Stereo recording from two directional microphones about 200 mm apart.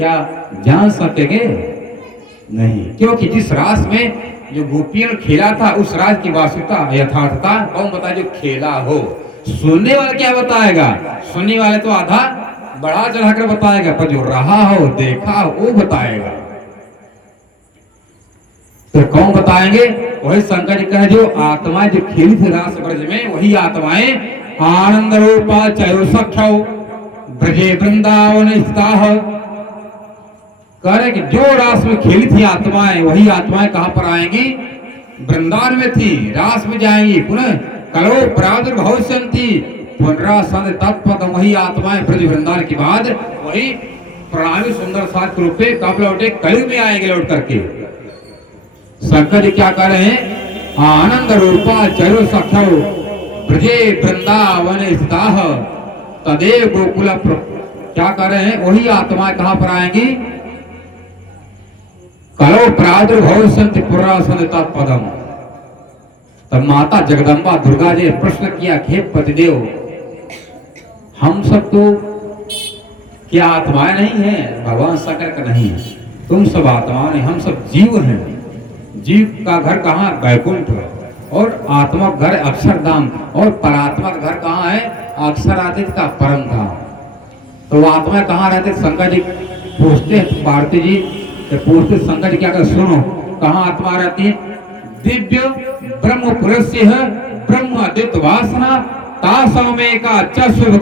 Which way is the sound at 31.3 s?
25° left (ahead or behind).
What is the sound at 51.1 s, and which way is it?
A man's voice, 25° left (ahead or behind).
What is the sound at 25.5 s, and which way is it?
A man's voice, 20° left (ahead or behind).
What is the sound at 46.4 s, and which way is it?
A man's voice, 25° left (ahead or behind).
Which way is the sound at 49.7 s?
20° left (ahead or behind).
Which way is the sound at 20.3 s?
25° left (ahead or behind).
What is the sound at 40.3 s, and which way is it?
A man's voice, 25° left (ahead or behind).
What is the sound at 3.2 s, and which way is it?
A man's voice, 25° left (ahead or behind).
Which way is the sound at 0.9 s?
25° left (ahead or behind).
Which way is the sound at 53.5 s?
25° left (ahead or behind).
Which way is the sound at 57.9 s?
25° left (ahead or behind).